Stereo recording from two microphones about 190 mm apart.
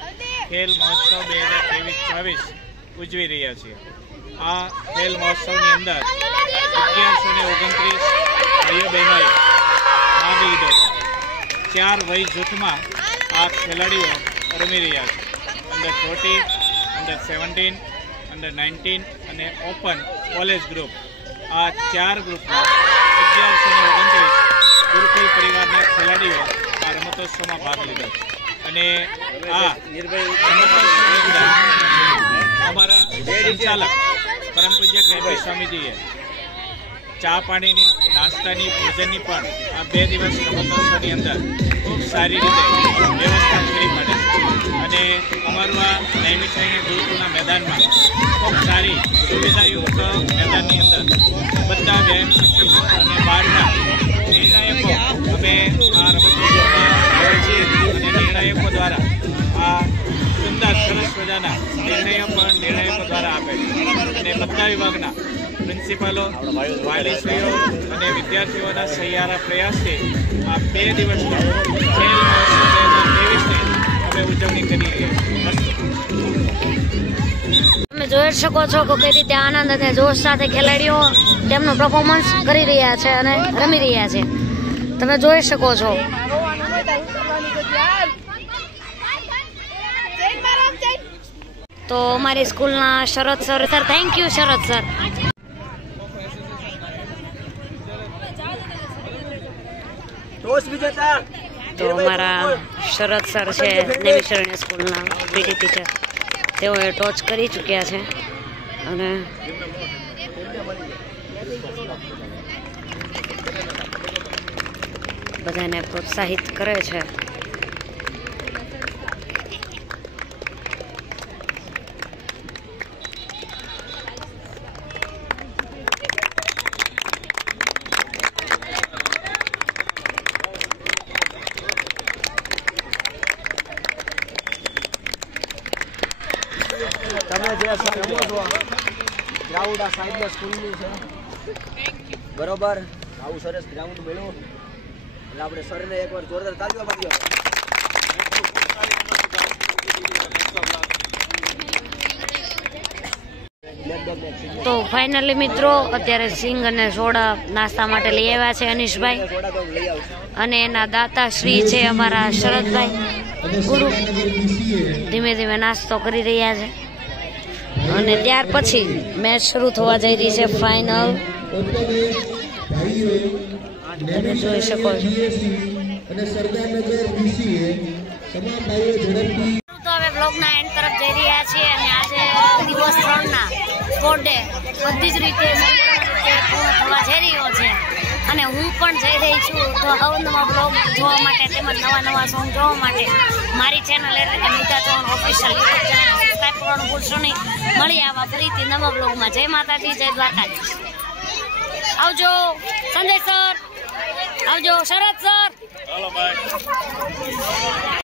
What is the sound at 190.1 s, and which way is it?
A child's voice, 35° left (ahead or behind).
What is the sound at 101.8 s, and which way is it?
Speech, 5° right (ahead or behind).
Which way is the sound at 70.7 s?
30° left (ahead or behind).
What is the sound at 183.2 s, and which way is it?
Music, 10° left (ahead or behind).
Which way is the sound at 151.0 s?
65° left (ahead or behind).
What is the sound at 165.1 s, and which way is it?
A woman's voice, centre (ahead or behind).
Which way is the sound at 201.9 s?
15° left (ahead or behind).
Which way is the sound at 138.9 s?
60° left (ahead or behind).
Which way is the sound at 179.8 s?
10° left (ahead or behind).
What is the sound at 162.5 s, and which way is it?
A man's voice, 10° right (ahead or behind).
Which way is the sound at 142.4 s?
5° right (ahead or behind).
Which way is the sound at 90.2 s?
35° right (ahead or behind).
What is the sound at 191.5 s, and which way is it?
Speech, 10° left (ahead or behind).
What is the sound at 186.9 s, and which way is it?
Music, 10° left (ahead or behind).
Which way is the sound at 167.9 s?
10° left (ahead or behind).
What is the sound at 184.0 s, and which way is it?
Speech, 10° left (ahead or behind).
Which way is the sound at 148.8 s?
70° left (ahead or behind).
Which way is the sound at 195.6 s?
45° left (ahead or behind).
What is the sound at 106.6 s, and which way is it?
Speech, 5° right (ahead or behind).